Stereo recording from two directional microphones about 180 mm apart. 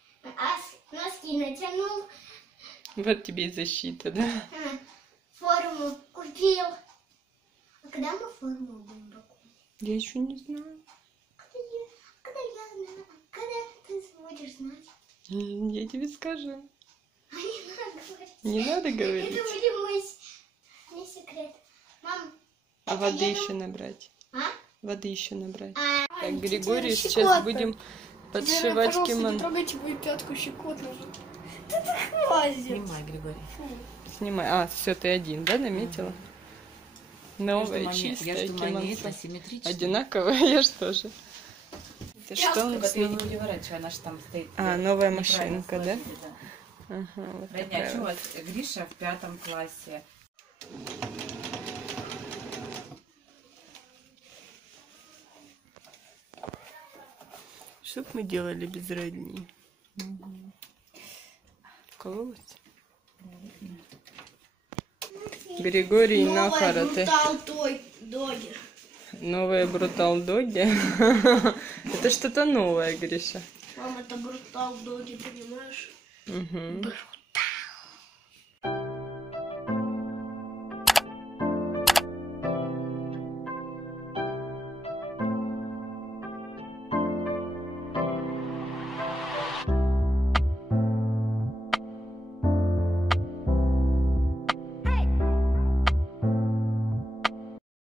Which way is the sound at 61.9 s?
5° right (ahead or behind).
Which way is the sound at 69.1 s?
20° left (ahead or behind).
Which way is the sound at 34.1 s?
10° left (ahead or behind).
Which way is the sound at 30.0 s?
20° left (ahead or behind).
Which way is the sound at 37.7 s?
5° left (ahead or behind).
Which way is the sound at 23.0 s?
5° left (ahead or behind).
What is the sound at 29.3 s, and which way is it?
A woman's voice, 35° left (ahead or behind).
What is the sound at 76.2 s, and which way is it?
Speech, 20° left (ahead or behind).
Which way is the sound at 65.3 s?
10° left (ahead or behind).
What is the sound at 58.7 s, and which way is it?
Speech, centre (ahead or behind).